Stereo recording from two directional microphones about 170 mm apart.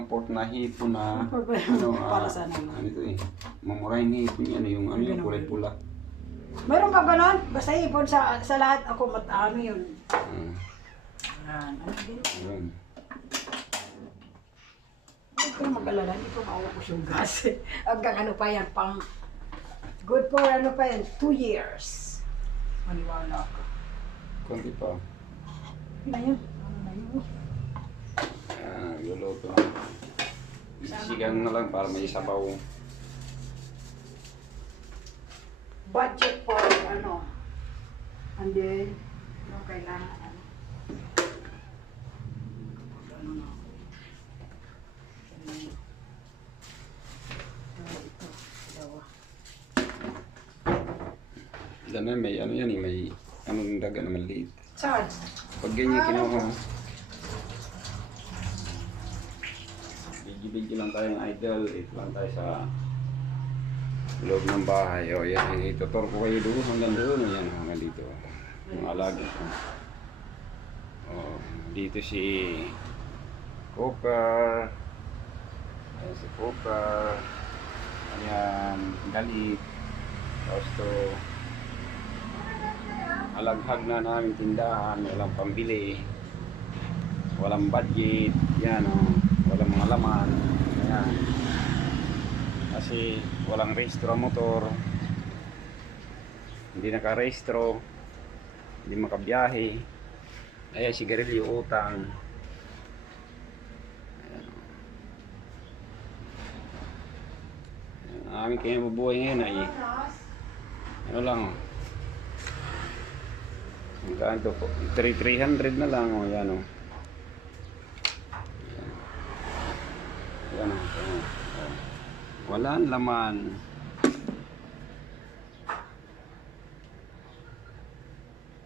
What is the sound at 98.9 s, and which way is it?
Speech, 15° left (ahead or behind).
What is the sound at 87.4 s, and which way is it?
Speech, 25° left (ahead or behind).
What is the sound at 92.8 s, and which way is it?
Speech, 25° left (ahead or behind).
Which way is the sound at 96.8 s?
10° left (ahead or behind).